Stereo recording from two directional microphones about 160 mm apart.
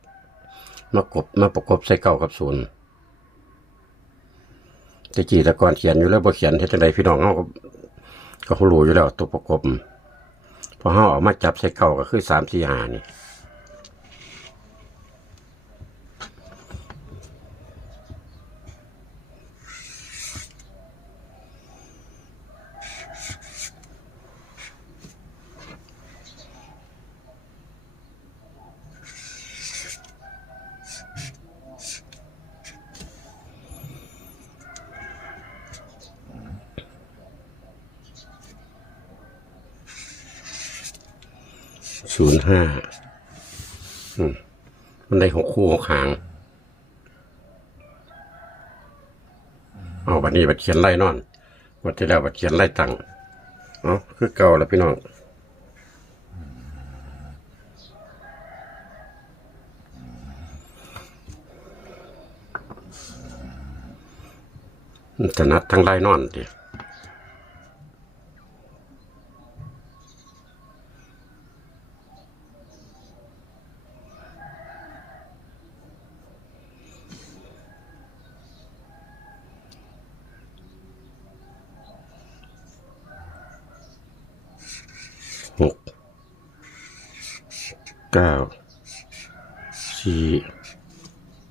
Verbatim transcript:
มากบมาประกบใส่เก้ากับศูนย์ตะกี้ตะกอนเขียนอยู่แล้วบ่เขียนเฮ็ดจังไดพี่น้องเฮาก็ก็รู้อยู่แล้วตัวประกบพอเฮาออกมาจับใส่เก้าก็คือสาม สี่ ห้านี่ศูนย์ห้าอืมมันได้หกคู่หกหางเอาบัดนี้บัดเขียนไล่นอนบัดที่แล้วบัดเขียนไล่ตังเนาะคือเก่าแล้วพี่น้องถนัดทั้งไล่นอนดิหกเก้าสี่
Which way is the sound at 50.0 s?
15° right (ahead or behind).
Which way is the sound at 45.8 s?
10° right (ahead or behind).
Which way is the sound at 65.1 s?
5° right (ahead or behind).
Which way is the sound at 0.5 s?
30° right (ahead or behind).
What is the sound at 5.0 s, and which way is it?
Speech, 25° right (ahead or behind).